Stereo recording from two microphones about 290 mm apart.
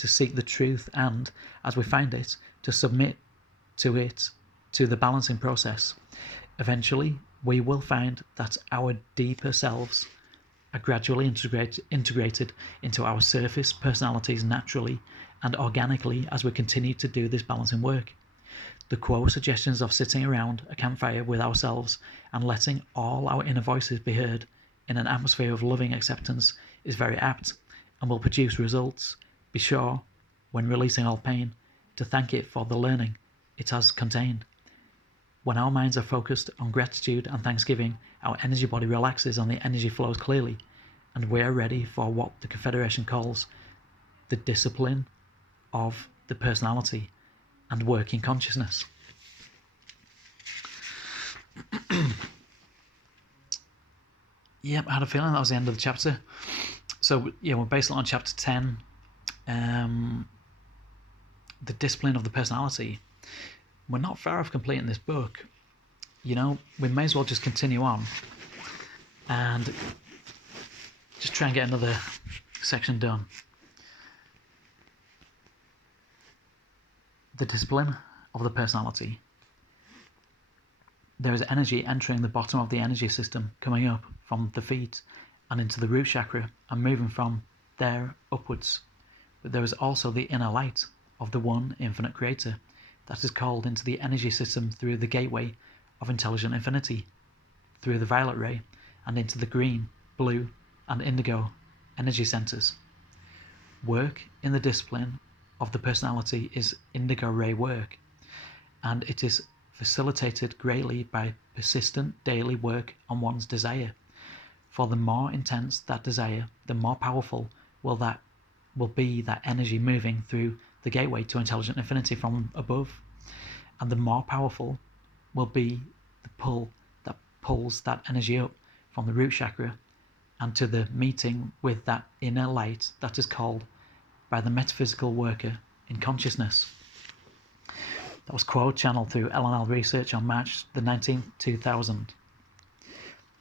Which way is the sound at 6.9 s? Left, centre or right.
Centre.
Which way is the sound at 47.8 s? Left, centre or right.
Centre.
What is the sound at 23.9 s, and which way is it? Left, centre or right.
Speech, centre.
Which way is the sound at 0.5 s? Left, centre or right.
Centre.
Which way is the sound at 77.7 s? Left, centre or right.
Centre.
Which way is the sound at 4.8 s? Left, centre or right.
Centre.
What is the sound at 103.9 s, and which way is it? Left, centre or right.
Speech, centre.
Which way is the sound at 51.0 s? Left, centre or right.
Centre.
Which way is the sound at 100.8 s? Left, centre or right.
Centre.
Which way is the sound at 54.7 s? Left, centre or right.
Centre.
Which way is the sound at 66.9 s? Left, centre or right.
Centre.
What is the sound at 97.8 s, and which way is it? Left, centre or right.
Speech, centre.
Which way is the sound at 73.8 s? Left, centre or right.
Centre.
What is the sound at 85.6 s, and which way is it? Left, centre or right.
Speech, centre.